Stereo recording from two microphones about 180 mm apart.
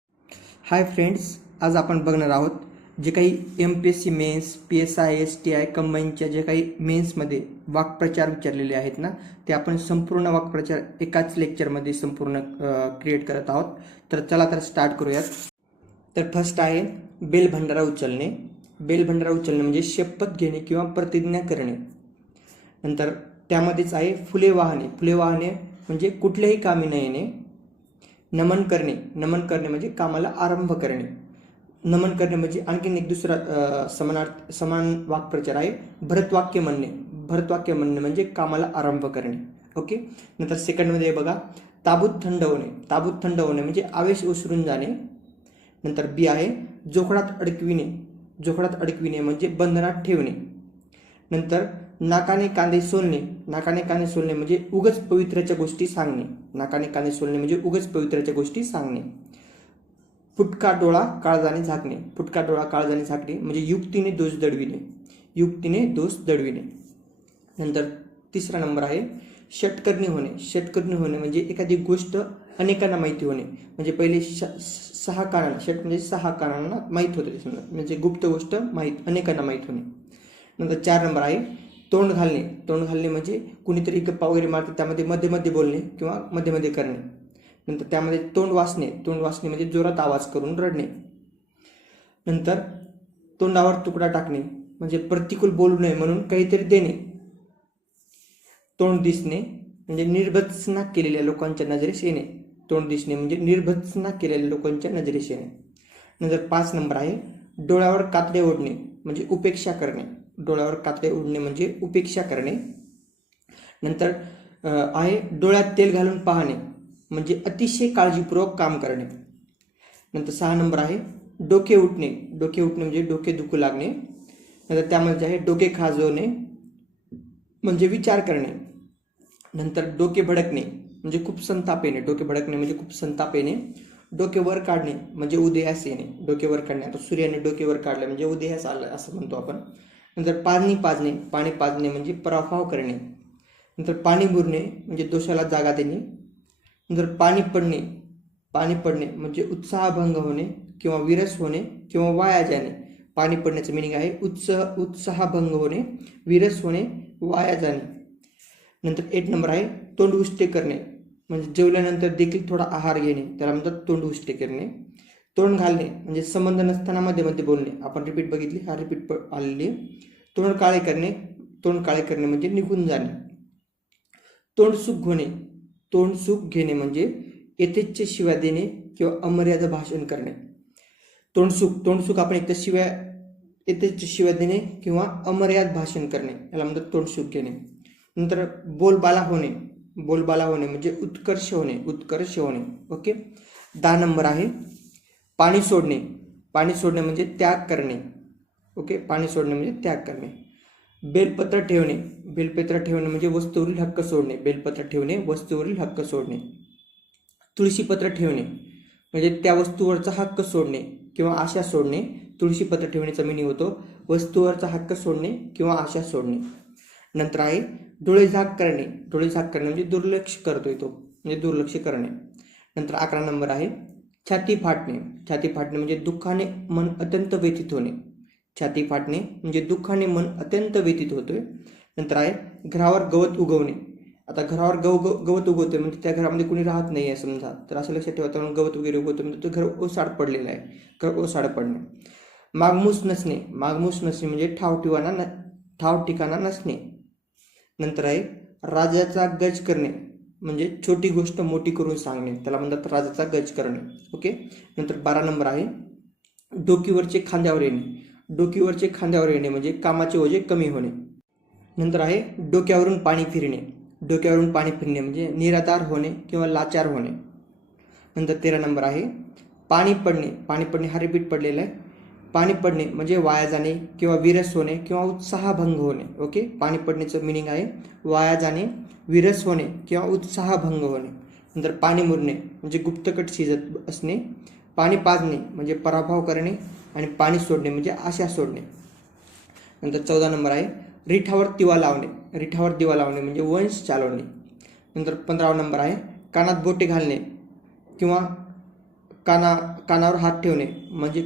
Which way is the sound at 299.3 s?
30° right (ahead or behind).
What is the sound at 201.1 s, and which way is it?
Speech, 25° right (ahead or behind).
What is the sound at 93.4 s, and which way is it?
Speech, 25° right (ahead or behind).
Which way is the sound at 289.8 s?
30° right (ahead or behind).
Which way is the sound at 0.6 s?
25° right (ahead or behind).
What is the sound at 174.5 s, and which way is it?
A man's voice, 30° right (ahead or behind).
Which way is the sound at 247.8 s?
30° right (ahead or behind).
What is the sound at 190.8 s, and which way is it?
Speech, 25° right (ahead or behind).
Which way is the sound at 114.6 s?
25° right (ahead or behind).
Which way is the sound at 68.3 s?
25° right (ahead or behind).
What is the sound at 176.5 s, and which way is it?
Speech, 30° right (ahead or behind).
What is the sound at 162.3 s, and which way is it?
A man's voice, 30° right (ahead or behind).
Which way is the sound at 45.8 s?
25° right (ahead or behind).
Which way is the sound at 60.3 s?
25° right (ahead or behind).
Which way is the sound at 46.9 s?
25° right (ahead or behind).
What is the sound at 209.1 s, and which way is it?
Speech, 25° right (ahead or behind).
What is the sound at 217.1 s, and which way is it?
Speech, 35° right (ahead or behind).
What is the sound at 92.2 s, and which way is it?
A man's voice, 25° right (ahead or behind).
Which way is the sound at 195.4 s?
25° right (ahead or behind).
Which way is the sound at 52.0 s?
25° right (ahead or behind).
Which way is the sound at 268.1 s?
30° right (ahead or behind).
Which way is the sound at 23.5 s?
25° right (ahead or behind).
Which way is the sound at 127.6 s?
25° right (ahead or behind).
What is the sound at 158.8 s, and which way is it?
Speech, 30° right (ahead or behind).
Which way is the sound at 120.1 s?
25° right (ahead or behind).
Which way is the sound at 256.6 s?
25° right (ahead or behind).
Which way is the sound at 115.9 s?
25° right (ahead or behind).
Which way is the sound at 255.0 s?
25° right (ahead or behind).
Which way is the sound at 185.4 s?
30° right (ahead or behind).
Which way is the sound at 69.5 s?
25° right (ahead or behind).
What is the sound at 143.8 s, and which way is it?
Speech, 30° right (ahead or behind).